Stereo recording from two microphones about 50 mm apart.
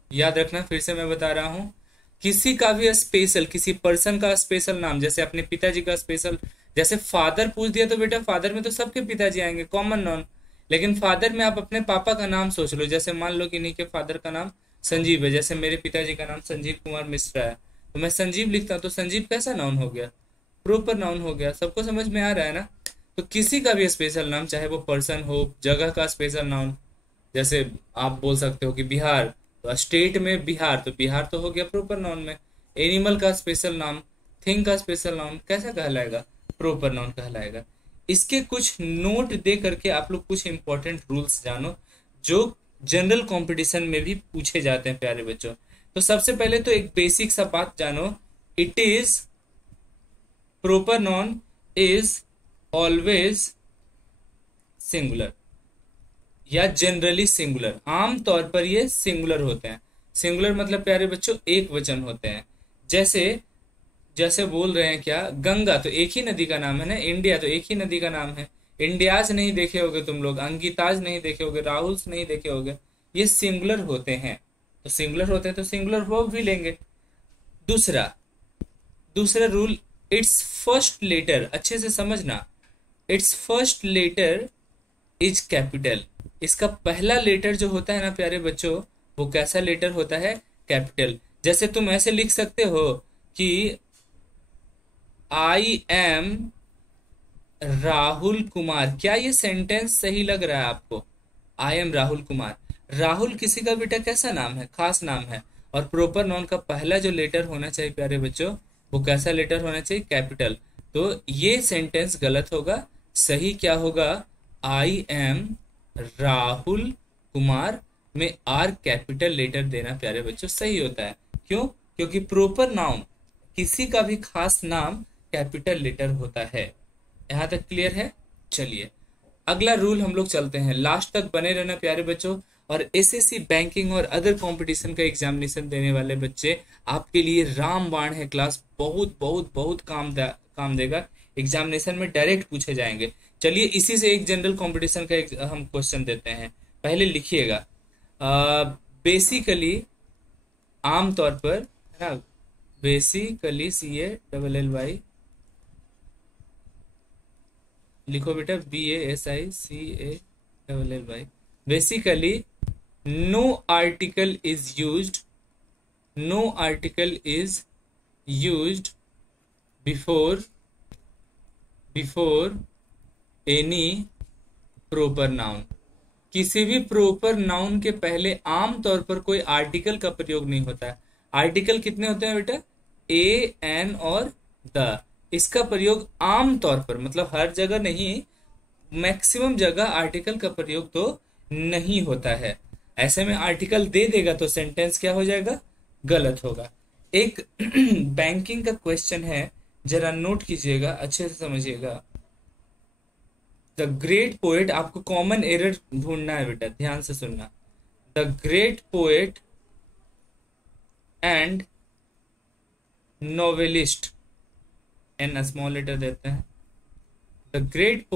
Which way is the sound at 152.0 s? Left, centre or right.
Centre.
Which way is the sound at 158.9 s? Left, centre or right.
Centre.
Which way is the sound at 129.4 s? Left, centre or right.
Right.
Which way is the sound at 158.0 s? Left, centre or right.
Centre.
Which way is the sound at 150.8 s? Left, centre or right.
Centre.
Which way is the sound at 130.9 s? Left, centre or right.
Centre.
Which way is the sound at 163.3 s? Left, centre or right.
Right.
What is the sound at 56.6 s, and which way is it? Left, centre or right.
Speech, centre.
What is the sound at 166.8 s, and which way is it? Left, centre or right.
Speech, right.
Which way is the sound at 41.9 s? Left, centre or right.
Right.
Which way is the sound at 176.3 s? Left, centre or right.
Centre.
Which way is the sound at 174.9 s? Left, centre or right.
Right.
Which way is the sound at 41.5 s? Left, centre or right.
Centre.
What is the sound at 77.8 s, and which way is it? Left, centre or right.
Speech, centre.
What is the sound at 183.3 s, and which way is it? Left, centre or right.
Speech, right.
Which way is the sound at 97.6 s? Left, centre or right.
Centre.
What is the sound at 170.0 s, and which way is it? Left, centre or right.
Speech, centre.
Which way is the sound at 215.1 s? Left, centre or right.
Centre.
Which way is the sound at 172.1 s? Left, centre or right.
Centre.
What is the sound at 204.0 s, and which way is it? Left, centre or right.
Speech, centre.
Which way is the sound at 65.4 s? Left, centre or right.
Centre.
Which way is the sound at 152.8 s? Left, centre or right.
Right.